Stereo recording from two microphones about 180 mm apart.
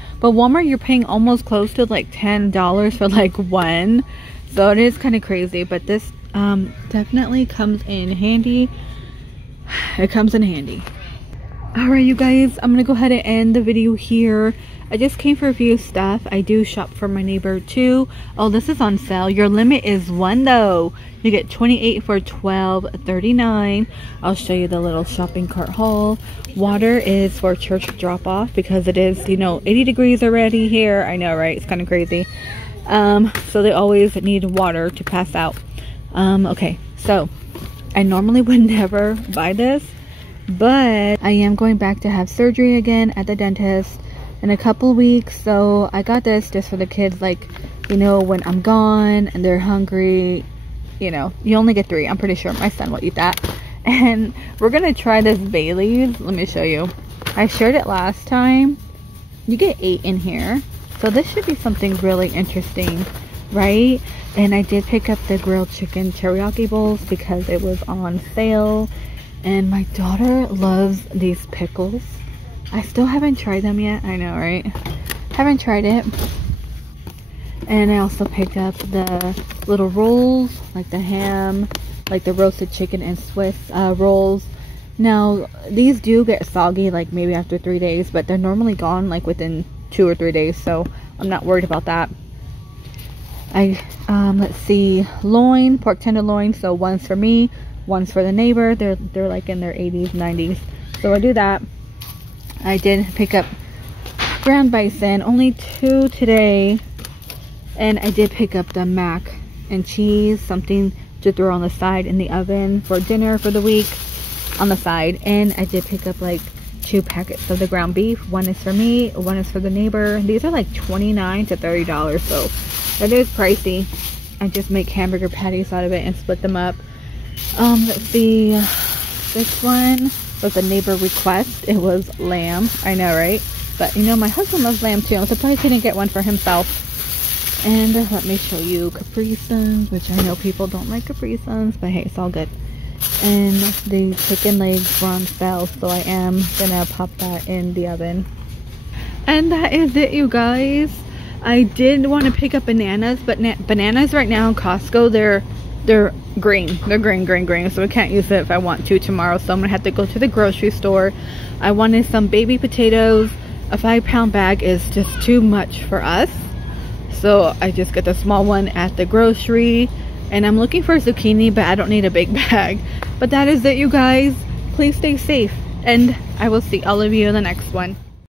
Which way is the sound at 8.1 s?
35° right (ahead or behind).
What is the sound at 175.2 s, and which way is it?
Speech, 5° right (ahead or behind).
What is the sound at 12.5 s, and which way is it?
Speech, 20° right (ahead or behind).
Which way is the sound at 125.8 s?
5° right (ahead or behind).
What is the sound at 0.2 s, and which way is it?
Speech, 25° right (ahead or behind).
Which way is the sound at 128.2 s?
10° right (ahead or behind).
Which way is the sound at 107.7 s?
Centre (ahead or behind).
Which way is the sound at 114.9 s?
10° right (ahead or behind).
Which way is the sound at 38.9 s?
10° left (ahead or behind).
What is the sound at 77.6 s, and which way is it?
Speech, 10° right (ahead or behind).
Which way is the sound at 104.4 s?
10° right (ahead or behind).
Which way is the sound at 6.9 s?
50° right (ahead or behind).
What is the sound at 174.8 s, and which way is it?
A woman's voice, 20° left (ahead or behind).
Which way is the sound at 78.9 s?
20° left (ahead or behind).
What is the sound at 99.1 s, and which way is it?
Speech, 10° left (ahead or behind).